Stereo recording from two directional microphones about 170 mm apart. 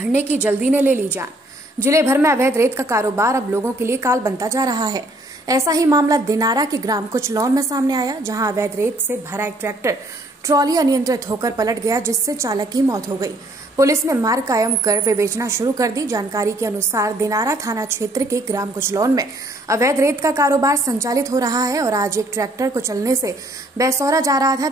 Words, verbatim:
भरने की जल्दी ने ले ली जान। जिले भर में अवैध रेत का कारोबार अब लोगों के लिए काल बनता जा रहा है। ऐसा ही मामला दिनारा के ग्राम कुचलौन में सामने आया, जहां अवैध रेत से भरा एक ट्रैक्टर ट्रॉली अनियंत्रित होकर पलट गया, जिससे चालक की मौत हो गई। पुलिस ने मार्ग कायम कर विवेचना शुरू कर दी। जानकारी के अनुसार दिनारा थाना क्षेत्र के ग्राम कुचलौन में अवैध रेत का कारोबार संचालित हो रहा है और आज एक ट्रैक्टर को चलने से बैसौरा जा रहा था।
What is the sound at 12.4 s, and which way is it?
A woman's voice, 20° right (ahead or behind).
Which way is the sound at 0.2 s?
10° right (ahead or behind).